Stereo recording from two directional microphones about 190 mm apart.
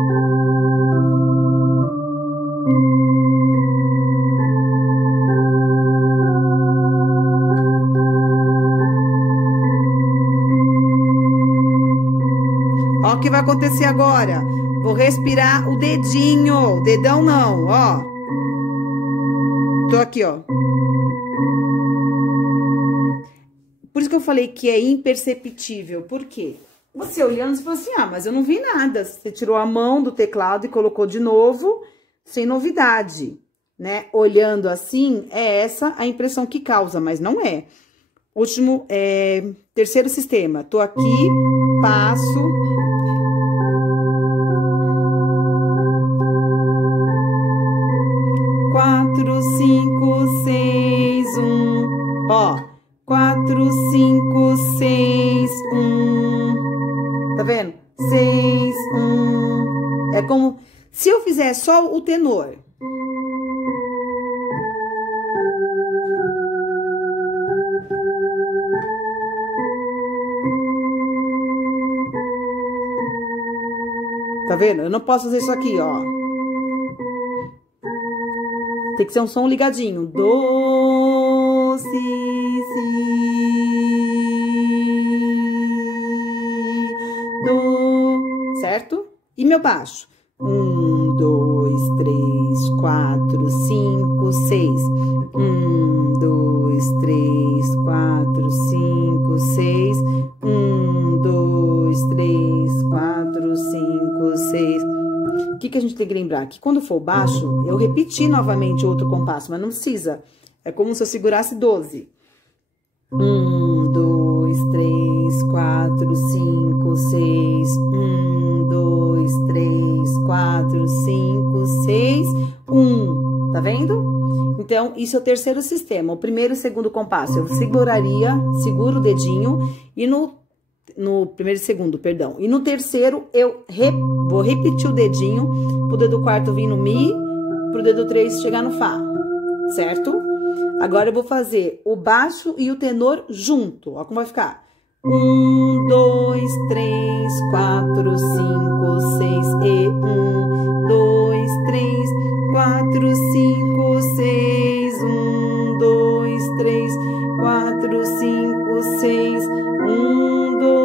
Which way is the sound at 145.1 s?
30° left (ahead or behind).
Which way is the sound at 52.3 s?
35° left (ahead or behind).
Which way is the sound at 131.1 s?
45° left (ahead or behind).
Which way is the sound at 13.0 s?
50° left (ahead or behind).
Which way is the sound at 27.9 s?
45° left (ahead or behind).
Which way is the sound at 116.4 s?
15° left (ahead or behind).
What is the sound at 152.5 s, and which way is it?
Music, 45° left (ahead or behind).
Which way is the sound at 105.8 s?
25° left (ahead or behind).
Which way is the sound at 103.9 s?
45° left (ahead or behind).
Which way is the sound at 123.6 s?
20° left (ahead or behind).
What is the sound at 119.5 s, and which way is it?
Music, 15° left (ahead or behind).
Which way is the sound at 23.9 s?
45° left (ahead or behind).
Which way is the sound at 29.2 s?
15° left (ahead or behind).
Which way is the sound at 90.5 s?
35° left (ahead or behind).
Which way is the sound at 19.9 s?
50° left (ahead or behind).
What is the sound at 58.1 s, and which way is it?
Music, 20° left (ahead or behind).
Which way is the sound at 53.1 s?
30° left (ahead or behind).